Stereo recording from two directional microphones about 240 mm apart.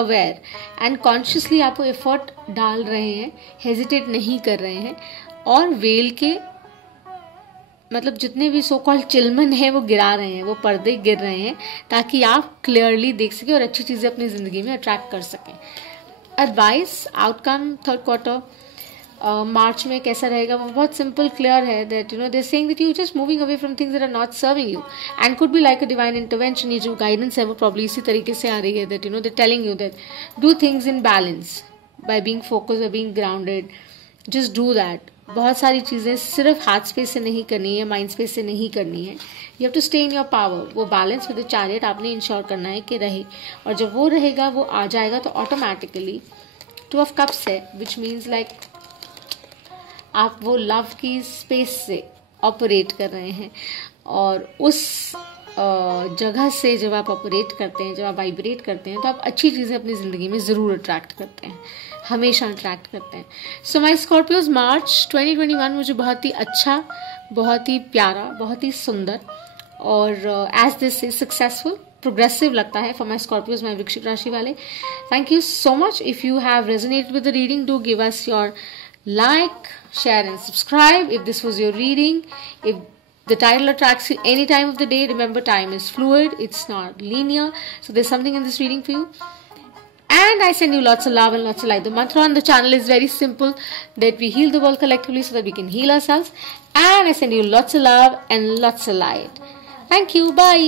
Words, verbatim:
Aware and consciously आप वो effort डाल रहे हैं, हेजिटेट नहीं कर रहे हैं और वेल के मतलब जितने भी सो कॉल्ड चिलमन है वो गिरा रहे हैं, वो पर्दे गिर रहे हैं ताकि आप क्लियरली देख सकें और अच्छी चीज़ें अपनी ज़िंदगी में अट्रैक्ट कर सकें। एडवाइस आउटकम थर्ड क्वार्टर मार्च में कैसा रहेगा वो बहुत सिंपल क्लियर है that you know they saying that you just moving away from things that are not serving you and could be like a divine intervention. ये जो गाइडेंस है वो प्रॉब्ली इसी तरीके से आ रही है that you know they telling you that do things in balance by being focused, by being grounded, just do that. बहुत सारी चीज़ें सिर्फ हार्ट स्पेस से नहीं करनी है, माइंड स्पेस से नहीं करनी है, you have to stay in your power. वो बैलेंस विद द चैरियट आपने इंश्योर करना है कि रहे और जब वो रहेगा वो आ जाएगा तो ऑटोमेटिकली टू ऑफ कप्स है विच मीन्स लाइक आप वो लव की स्पेस से ऑपरेट कर रहे हैं और उस जगह से जब आप ऑपरेट करते हैं, जब आप वाइब्रेट करते हैं तो आप अच्छी चीज़ें अपनी ज़िंदगी में ज़रूर अट्रैक्ट करते हैं, हमेशा अट्रैक्ट करते हैं। So my Scorpios March twenty twenty one मुझे बहुत ही अच्छा, बहुत ही प्यारा, बहुत ही सुंदर और as this is successful progressive लगता है फॉर माई स्कॉर्पियोज, माई वृश्चिक राशि वाले। Thank you so much. If you have resonated with the reading do give us your like, share and subscribe if this was your reading. If the title attracts you any time of the day, remember time is fluid, it's not linear, so there's something in this reading for you and I send you lots of love and lots of light. The mantra on the channel is very simple, that we heal the world collectively so that we can heal ourselves, and I send you lots of love and lots of light. Thank you, bye.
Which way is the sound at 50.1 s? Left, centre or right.
Right.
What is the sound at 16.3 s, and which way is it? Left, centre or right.
Speech, right.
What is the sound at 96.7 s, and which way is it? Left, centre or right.
A woman's voice, right.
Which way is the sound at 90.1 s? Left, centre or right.
Right.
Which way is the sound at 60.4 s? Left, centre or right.
Right.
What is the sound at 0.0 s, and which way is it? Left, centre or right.
Speech, right.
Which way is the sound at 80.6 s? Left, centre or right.
Right.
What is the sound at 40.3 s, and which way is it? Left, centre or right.
A woman's voice, right.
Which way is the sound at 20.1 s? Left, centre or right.
Right.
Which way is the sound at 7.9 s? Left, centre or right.
Right.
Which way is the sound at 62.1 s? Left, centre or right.
Right.